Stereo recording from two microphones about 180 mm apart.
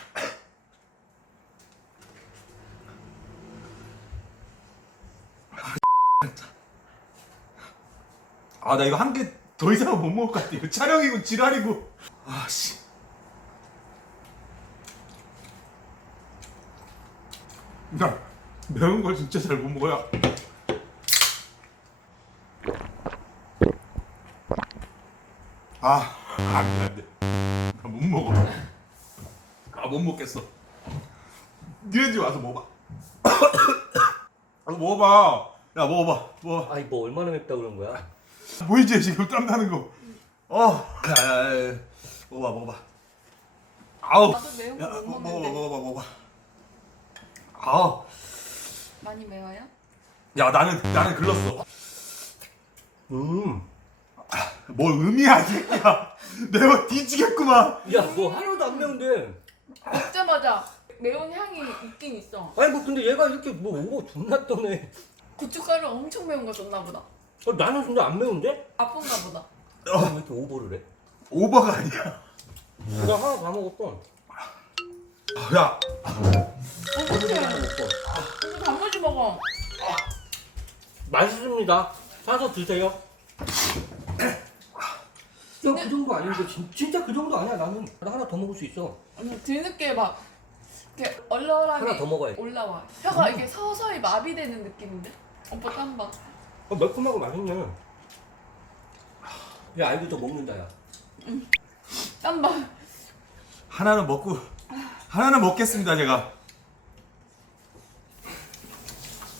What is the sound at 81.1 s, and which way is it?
Speech, 30° right (ahead or behind).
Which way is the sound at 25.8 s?
Centre (ahead or behind).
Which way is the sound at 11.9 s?
5° right (ahead or behind).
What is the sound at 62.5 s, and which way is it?
A man's voice, 35° right (ahead or behind).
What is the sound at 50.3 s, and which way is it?
Speech, centre (ahead or behind).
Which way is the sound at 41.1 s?
5° left (ahead or behind).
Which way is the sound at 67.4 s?
35° right (ahead or behind).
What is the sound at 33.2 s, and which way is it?
Cough, 10° left (ahead or behind).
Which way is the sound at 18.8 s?
Centre (ahead or behind).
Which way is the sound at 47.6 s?
5° left (ahead or behind).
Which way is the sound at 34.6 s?
5° left (ahead or behind).